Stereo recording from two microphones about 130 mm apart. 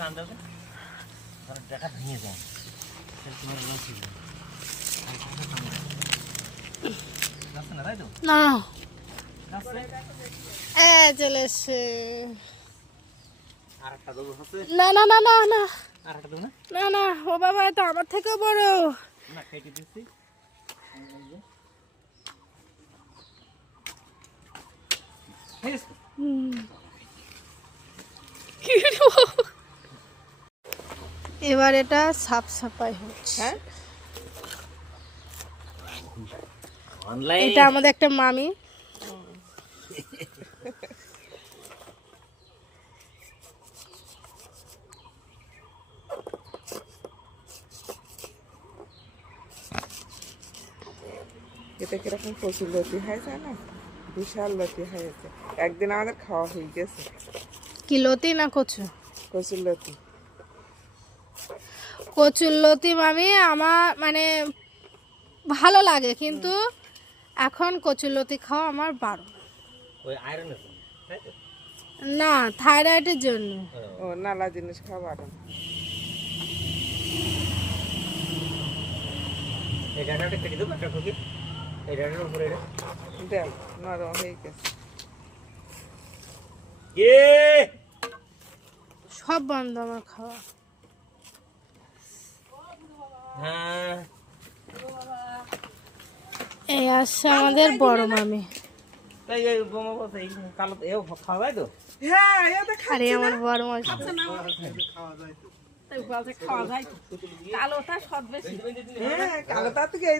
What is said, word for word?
আন্দাজে দেখা ভেঙে যায় তোমার রয়েছে না তাই তো না এ চলে এসে আরেকটা দেবো আছে না না না না না আরেকটা দেবো না না না ও বাবা এটা আমার থেকেও বড় না কেটে দিচ্ছি এবার এটা সাফ সাফাই হচ্ছে এটা আমাদের একটা মামি এটা কিরকম প্রচুর লতি হয়েছে না বিশাল লতি হয়েছে একদিন আমাদের খাওয়া হয়ে গেছে কি লতি না কচু কচুর লতি কচুর লতি মামি আমার মানে ভালো লাগে কিন্তু এখন কচুর লতি খাওয়া আমার বারণ ওই আয়রনের তাই তো না থাইরয়েডের জন্য ও নালা জিনিস খাওয়া বারণ এই ডাটাটা কেটে দাও একটা ঠোকি এই ডাটার উপরে দেখ নরম হয়ে গেছে এ সব বন্ধ আমার খাওয়া হ্যাঁ এই আসছে আমাদের বড় মামি তাই এই বোমা কথা এই কালো এও খাওয়া যায় তো হ্যাঁ এটা খালি আমার বড় মামি আচ্ছা না খাওয়া যায় তো তাই বলতে খাওয়া যায় কালোটা সব বেশি হ্যাঁ কালোটা থেকে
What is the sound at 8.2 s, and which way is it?
Speech, 35° left (ahead or behind).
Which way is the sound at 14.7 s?
25° left (ahead or behind).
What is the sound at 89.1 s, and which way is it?
Speech, centre (ahead or behind).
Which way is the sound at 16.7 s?
15° left (ahead or behind).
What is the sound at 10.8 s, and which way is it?
Speech, 25° left (ahead or behind).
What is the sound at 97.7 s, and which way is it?
Speech, 20° left (ahead or behind).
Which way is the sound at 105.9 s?
15° left (ahead or behind).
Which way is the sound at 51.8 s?
10° right (ahead or behind).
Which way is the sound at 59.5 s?
10° right (ahead or behind).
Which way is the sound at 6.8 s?
50° left (ahead or behind).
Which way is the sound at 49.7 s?
10° left (ahead or behind).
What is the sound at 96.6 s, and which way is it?
Speech, 40° left (ahead or behind).